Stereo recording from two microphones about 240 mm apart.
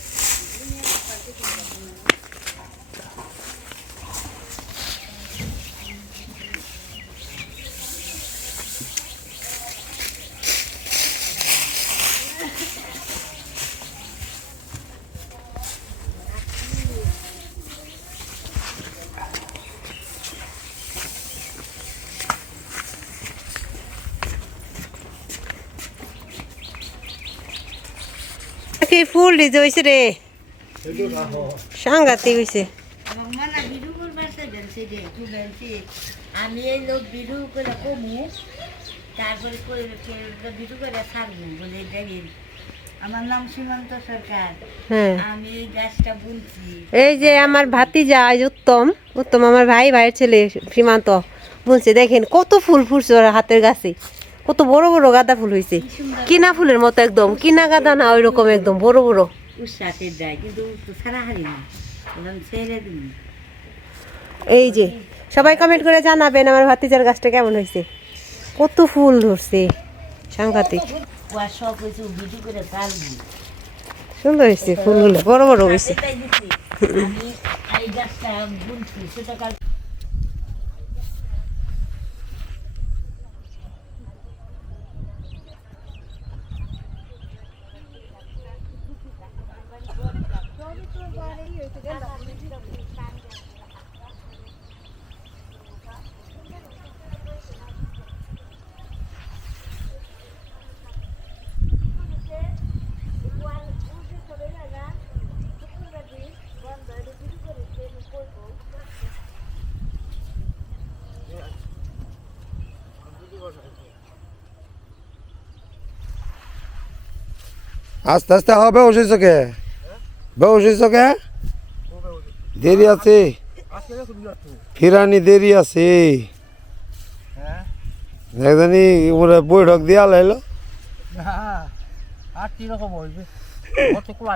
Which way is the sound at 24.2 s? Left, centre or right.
Centre.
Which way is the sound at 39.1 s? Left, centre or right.
Right.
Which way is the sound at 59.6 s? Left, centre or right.
Right.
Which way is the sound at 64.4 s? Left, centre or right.
Centre.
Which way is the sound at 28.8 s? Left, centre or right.
Centre.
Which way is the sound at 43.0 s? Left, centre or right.
Right.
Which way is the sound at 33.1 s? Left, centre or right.
Right.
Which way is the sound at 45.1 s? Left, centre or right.
Right.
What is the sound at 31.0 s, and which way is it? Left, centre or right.
A woman's voice, right.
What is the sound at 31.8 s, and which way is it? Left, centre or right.
Speech, centre.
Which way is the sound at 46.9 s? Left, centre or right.
Centre.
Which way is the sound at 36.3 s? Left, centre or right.
Right.